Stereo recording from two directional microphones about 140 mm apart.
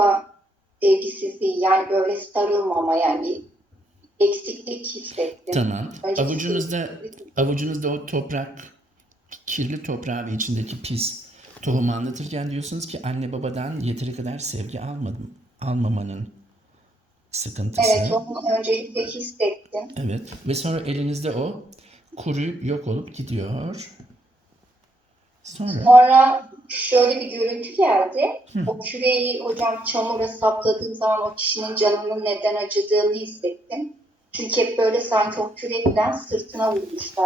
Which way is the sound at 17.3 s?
50° right (ahead or behind).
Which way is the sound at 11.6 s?
60° right (ahead or behind).